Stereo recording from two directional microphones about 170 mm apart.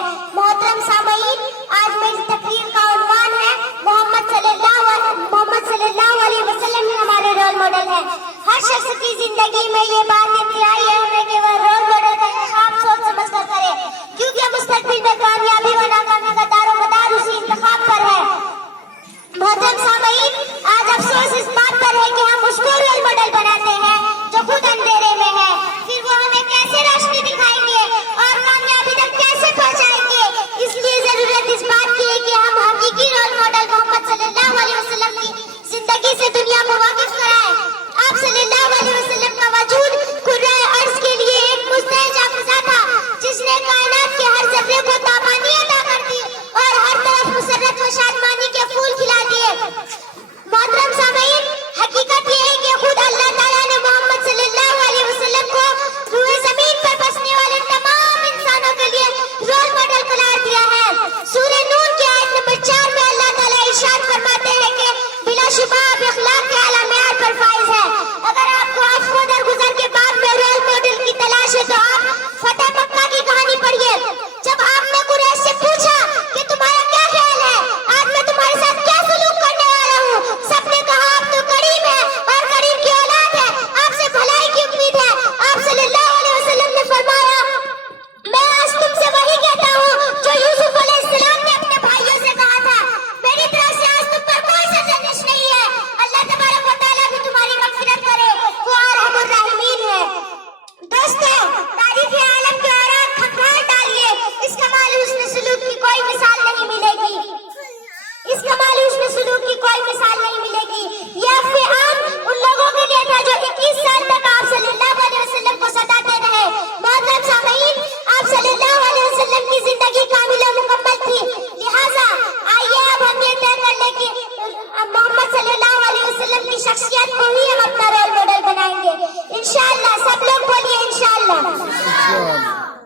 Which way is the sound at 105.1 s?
15° right (ahead or behind).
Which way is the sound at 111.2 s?
10° right (ahead or behind).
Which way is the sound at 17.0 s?
40° right (ahead or behind).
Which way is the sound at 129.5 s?
20° right (ahead or behind).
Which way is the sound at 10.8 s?
45° right (ahead or behind).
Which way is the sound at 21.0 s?
40° right (ahead or behind).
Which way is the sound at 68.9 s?
5° left (ahead or behind).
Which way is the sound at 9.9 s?
20° right (ahead or behind).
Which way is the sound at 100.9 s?
40° right (ahead or behind).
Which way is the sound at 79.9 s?
15° right (ahead or behind).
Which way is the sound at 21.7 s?
40° right (ahead or behind).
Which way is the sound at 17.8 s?
20° right (ahead or behind).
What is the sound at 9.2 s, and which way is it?
Speech, 15° right (ahead or behind).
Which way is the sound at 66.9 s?
15° right (ahead or behind).